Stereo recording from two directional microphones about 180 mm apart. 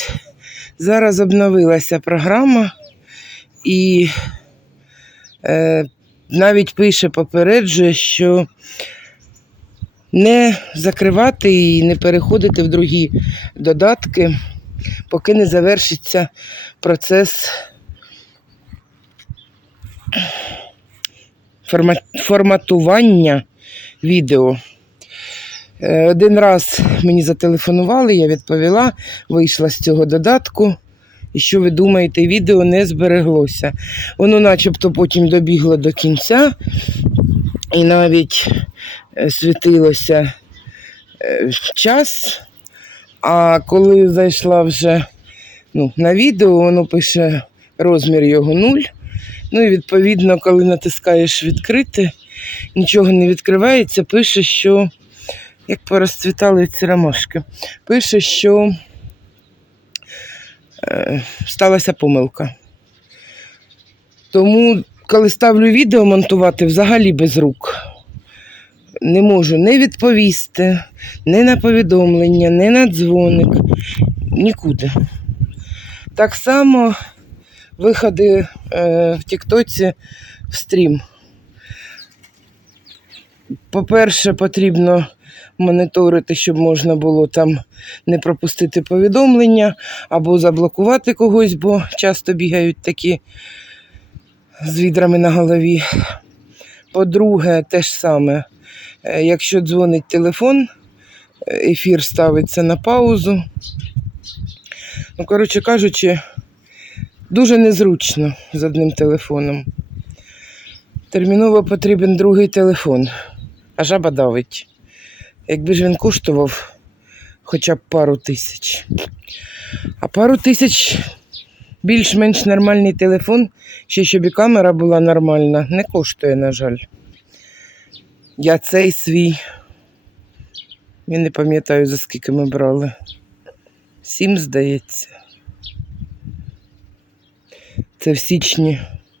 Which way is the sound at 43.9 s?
5° right (ahead or behind).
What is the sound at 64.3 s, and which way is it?
Speech, 20° left (ahead or behind).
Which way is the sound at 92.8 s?
Centre (ahead or behind).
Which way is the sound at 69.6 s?
20° left (ahead or behind).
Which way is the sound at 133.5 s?
10° right (ahead or behind).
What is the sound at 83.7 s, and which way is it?
Speech, 5° right (ahead or behind).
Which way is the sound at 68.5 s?
15° left (ahead or behind).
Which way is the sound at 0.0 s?
Centre (ahead or behind).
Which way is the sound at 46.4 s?
15° left (ahead or behind).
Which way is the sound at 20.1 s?
15° left (ahead or behind).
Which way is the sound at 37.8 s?
40° left (ahead or behind).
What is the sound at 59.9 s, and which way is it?
Speech, 15° left (ahead or behind).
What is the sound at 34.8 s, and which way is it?
Speech, 25° left (ahead or behind).